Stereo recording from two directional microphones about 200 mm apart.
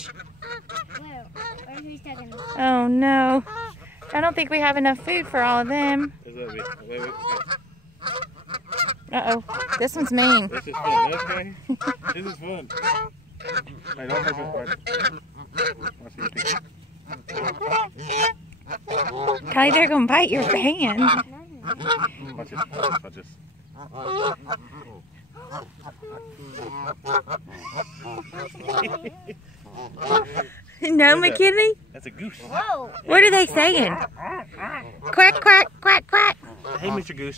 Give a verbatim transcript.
Oh no. I don't think we have enough food for all of them. Uh-oh. This one's mean. This is fun, okay? This is fun. Hey, don't touch it. Kylie, they're going to bite your hand. Watch this. Watch this. No, McKinley? That's a goose. Whoa. What are they saying? Quack, quack, quack, quack. Hey, Mister Goose.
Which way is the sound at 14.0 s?
55° right (ahead or behind).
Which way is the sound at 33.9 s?
Centre (ahead or behind).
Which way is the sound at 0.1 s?
55° right (ahead or behind).